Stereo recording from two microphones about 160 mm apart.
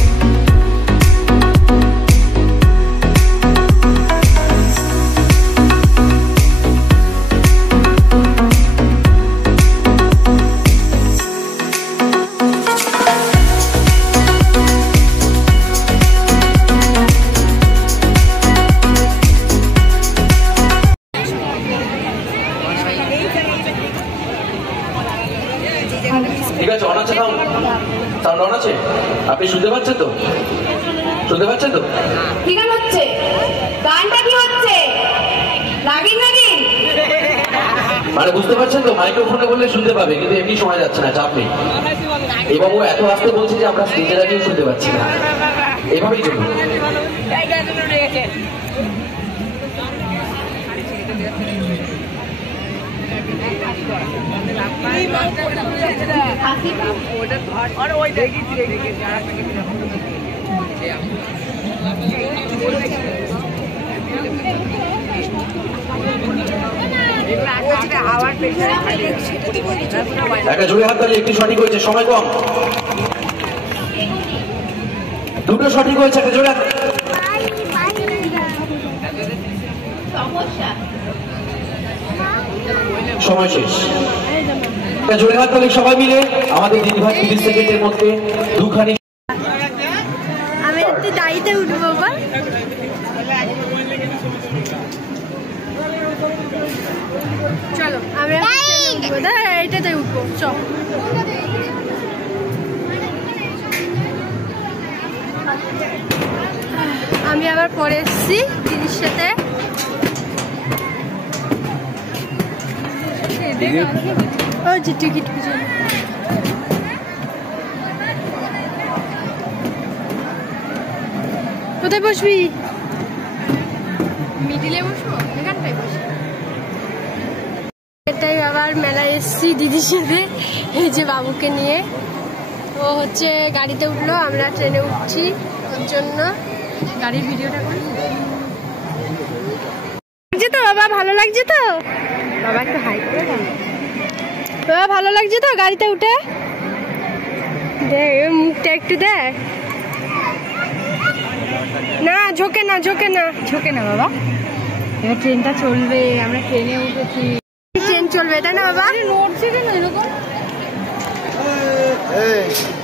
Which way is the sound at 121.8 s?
Centre (ahead or behind).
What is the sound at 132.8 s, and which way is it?
Speech, 35° left (ahead or behind).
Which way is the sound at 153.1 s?
10° left (ahead or behind).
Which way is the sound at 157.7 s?
15° left (ahead or behind).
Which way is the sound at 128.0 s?
20° left (ahead or behind).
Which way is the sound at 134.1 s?
15° left (ahead or behind).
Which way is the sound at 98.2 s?
10° right (ahead or behind).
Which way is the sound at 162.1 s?
10° left (ahead or behind).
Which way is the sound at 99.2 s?
10° right (ahead or behind).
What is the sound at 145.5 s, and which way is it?
Speech, 30° left (ahead or behind).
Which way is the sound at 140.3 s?
10° left (ahead or behind).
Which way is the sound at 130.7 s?
30° left (ahead or behind).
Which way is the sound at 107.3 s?
Centre (ahead or behind).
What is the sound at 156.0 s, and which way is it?
Speech, 15° right (ahead or behind).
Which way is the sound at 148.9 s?
15° right (ahead or behind).